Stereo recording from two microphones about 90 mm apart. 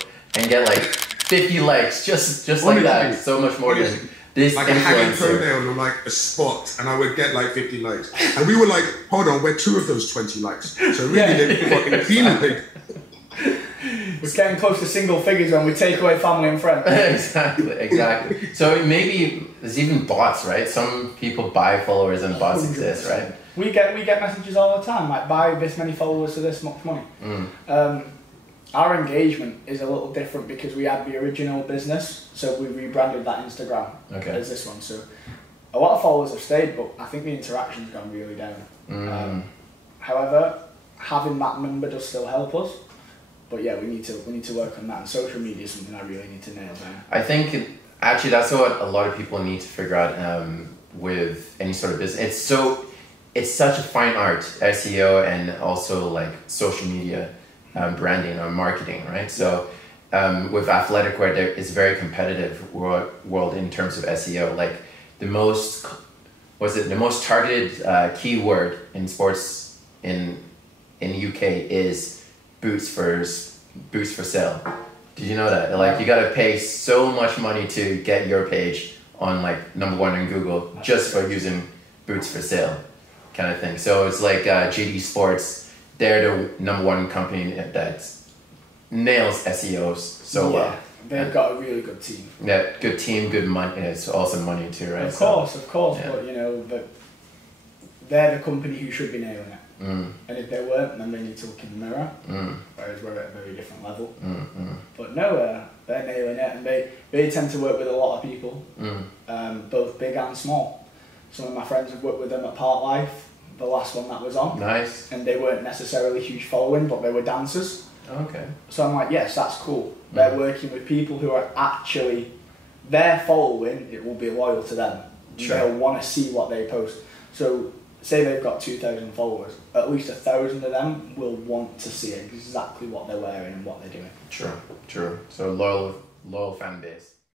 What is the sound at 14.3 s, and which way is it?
Speech, 15° left (ahead or behind).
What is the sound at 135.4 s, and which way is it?
Speech, 5° left (ahead or behind).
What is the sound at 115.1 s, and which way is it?
Speech, 15° left (ahead or behind).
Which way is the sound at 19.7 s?
5° left (ahead or behind).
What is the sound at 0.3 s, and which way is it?
Speech, centre (ahead or behind).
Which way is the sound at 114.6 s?
5° left (ahead or behind).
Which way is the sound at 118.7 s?
10° left (ahead or behind).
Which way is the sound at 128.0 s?
10° left (ahead or behind).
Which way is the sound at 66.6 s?
Centre (ahead or behind).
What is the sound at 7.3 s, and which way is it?
Speech, 15° left (ahead or behind).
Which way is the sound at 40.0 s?
15° left (ahead or behind).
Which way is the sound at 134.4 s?
25° left (ahead or behind).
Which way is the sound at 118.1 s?
Centre (ahead or behind).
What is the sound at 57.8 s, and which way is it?
Speech, 10° left (ahead or behind).